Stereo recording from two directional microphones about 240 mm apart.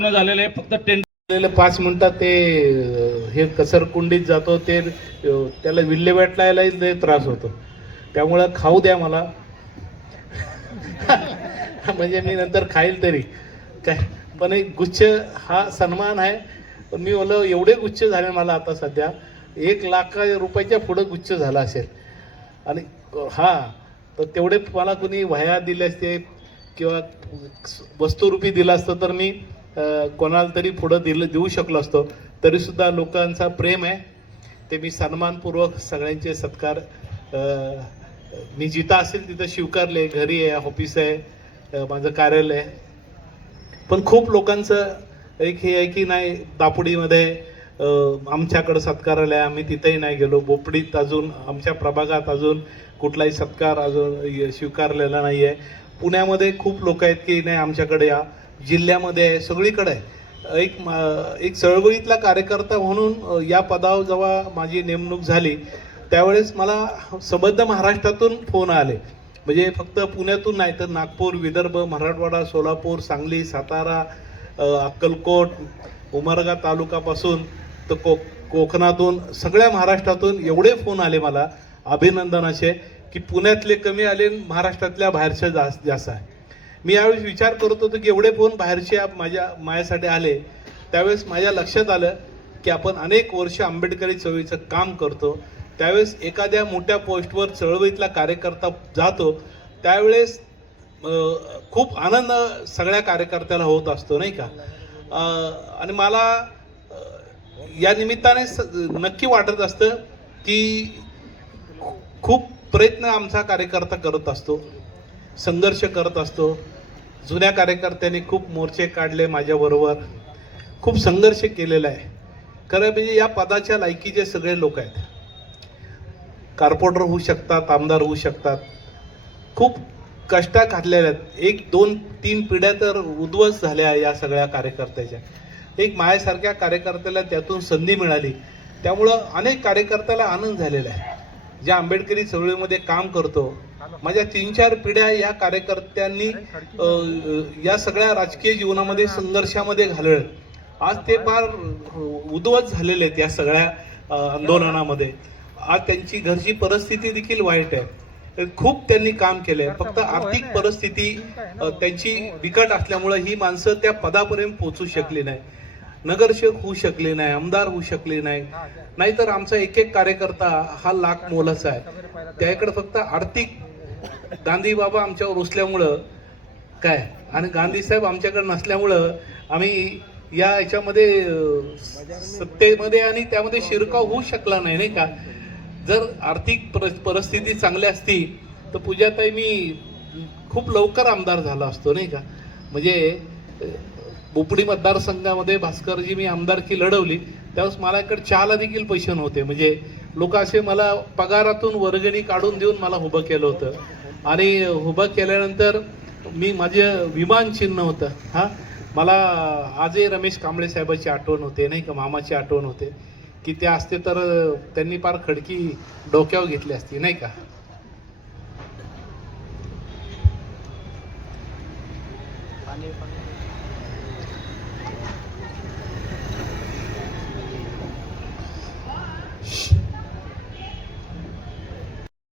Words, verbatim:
झालेले फक्त टेंडर पाच मिनिटात ते हे कसरकुंडीत जातो, ते त्याला विल्हेवाट लायलाही ते त्रास होतो. त्यामुळं खाऊ द्या मला म्हणजे मी नंतर खाईल तरी काय. पण एक गुच्छ हा सन्मान आहे. पण मी बोललो एवढे गुच्छ झाले मला आता सध्या एक लाख रुपयाच्या पुढं गुच्छ झाला असेल. आणि हा तर तेवढे मला कुणी वह्या दिले असते किंवा वस्तुरूपी दिलं असतं तर मी कोणाला तरी पुढं दिलं देऊ शकलो असतो. तरीसुद्धा लोकांचा प्रेम आहे ते मी सन्मानपूर्वक सगळ्यांचे सत्कार मी जिथं असेल तिथं स्वीकारले. घरी आहे, ऑफिस आहे, माझं कार्यालय आहे. पण खूप लोकांचं एक हे आहे की नाही दापोडीमध्ये आमच्याकडं सत्कारालय आम्ही तिथंही नाही गेलो, बोपडीत अजून आमच्या प्रभागात अजून कुठलाही सत्कार अजून स्वीकारलेला नाही आहे. पुण्यामध्ये खूप लोक आहेत की नाही आमच्याकडे या, जिल्ह्यामध्ये आहे, सगळीकडे आहे. एक एक चळवळीतला कार्यकर्ता म्हणून या पदावर जेव्हा माझी नेमणूक झाली त्यावेळेस मला सबंध महाराष्ट्रातून फोन आले. म्हणजे फक्त पुण्यातून नाही तर नागपूर, विदर्भ, मराठवाडा, सोलापूर, सांगली, सातारा, अक्कलकोट, उमरगा तालुकापासून तर को कोकणातून सगळ्या महाराष्ट्रातून एवढे फोन आले मला अभिनंदनाचे की पुण्यातले कमी आले, महाराष्ट्रातल्या बाहेरचे जास्त जास्त आहे. मी यावेळेस विचार करत होतो की एवढे फोन बाहेरचे माझ्या माझ्यासाठी आले. त्यावेळेस माझ्या लक्षात आलं की आपण अनेक वर्ष आंबेडकरी चळवळीचं काम करतो. त्यावेळेस एखाद्या मोठ्या पोस्टवर चळवळीतला कार्यकर्ता जातो त्यावेळेस खूप आनंद सगळ्या कार्यकर्त्याला होत असतो नाही का. आणि मला या निमित्ताने नक्की वाटत असतं की खूप प्रयत्न आमचा कार्यकर्ता करत असतो, संघर्ष करत असतो. जुन्या कार्यकर्त्यांनी खूप मोर्चे काढले माझ्याबरोबर, खूप संघर्ष केलेला आहे. खरं म्हणजे या पदाच्या लायकीचे सगळे लोक आहेत. कॉर्पोरेटर होऊ शकतात, आमदार होऊ शकतात, खूप कष्ट घातलेले आहेत. एक दोन तीन पिढ्या तर उद्ध्वस्त झाल्या या सगळ्या कार्यकर्त्याच्या. एक माझ्यासारख्या कार्यकर्त्याला त्यातून संधी मिळाली त्यामुळं अनेक कार्यकर्त्याला आनंद झालेला आहे. ज्या आंबेडकरी चळवळीमध्ये काम करतो माझ्या तीन चार पिढ्या या कार्यकर्त्यांनी या सगळ्या राजकीय जीवनामध्ये संघर्षामध्ये घालवले. आज ते फार उद्ध्वस्त झालेले आहेत या सगळ्या आंदोलनामध्ये. आज त्यांची घरची परिस्थिती देखील वाईट आहे. खूप त्यांनी काम केलंय. फक्त आर्थिक परिस्थिती त्यांची बिकट असल्यामुळे ही माणसं त्या पदापर्यंत पोहोचू शकली नाही, नगरसेवक होऊ शकले नाही, आमदार होऊ शकले नाही. नाहीतर आमचा एक एक कार्यकर्ता हा लाख मोलाचा आहे. त्याकडे फक्त आर्थिक गांधी बाबा आमच्यावर रुसल्यामुळं काय आणि गांधी साहेब आमच्याकडे नसल्यामुळं आम्ही या याच्यामध्ये सत्तेमध्ये आणि त्यामध्ये शिरकाव होऊ शकला नाही नाही का. जर आर्थिक परिस्थिती चांगली असती तर पूजाताई मी खूप लवकर आमदार झाला असतो नाही का. म्हणजे बोपडी मतदारसंघामध्ये भास्करजी मी आमदारकी लढवली त्यावेळेस मला इकडे चहाला देखील पैसे नव्हते. म्हणजे लोक असे मला पगारातून वर्गणी काढून देऊन मला उभं केलं होतं. आणि उभं केल्यानंतर मी माझे विमान चिन्ह होतं. हां मला आजही रमेश कांबळे साहेबाची आठवण होते नाही का, मामाची आठवण होते की ते असते तर त्यांनी फार खडकी डोक्यावर घेतली असती नाही का.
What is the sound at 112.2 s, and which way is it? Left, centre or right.
A man's voice, centre.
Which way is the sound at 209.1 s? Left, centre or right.
Centre.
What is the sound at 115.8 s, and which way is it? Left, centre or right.
A man's voice, centre.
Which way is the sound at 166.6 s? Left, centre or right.
Centre.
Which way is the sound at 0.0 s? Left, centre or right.
Left.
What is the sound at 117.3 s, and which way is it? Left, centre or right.
A man's voice, centre.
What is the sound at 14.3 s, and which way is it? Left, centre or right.
Speech, centre.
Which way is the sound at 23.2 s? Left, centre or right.
Centre.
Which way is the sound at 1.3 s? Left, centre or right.
Centre.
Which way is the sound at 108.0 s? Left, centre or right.
Centre.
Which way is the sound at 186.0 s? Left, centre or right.
Right.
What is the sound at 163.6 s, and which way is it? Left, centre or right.
A man's voice, centre.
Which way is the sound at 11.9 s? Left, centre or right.
Centre.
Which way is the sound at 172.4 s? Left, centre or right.
Centre.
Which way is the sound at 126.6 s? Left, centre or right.
Centre.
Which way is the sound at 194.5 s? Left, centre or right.
Centre.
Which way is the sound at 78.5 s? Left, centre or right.
Centre.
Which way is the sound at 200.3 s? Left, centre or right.
Centre.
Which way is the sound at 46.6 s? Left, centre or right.
Centre.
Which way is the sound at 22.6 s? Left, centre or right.
Centre.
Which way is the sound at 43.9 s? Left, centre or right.
Centre.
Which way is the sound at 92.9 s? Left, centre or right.
Centre.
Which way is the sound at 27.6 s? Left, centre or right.
Centre.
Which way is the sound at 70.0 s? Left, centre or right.
Centre.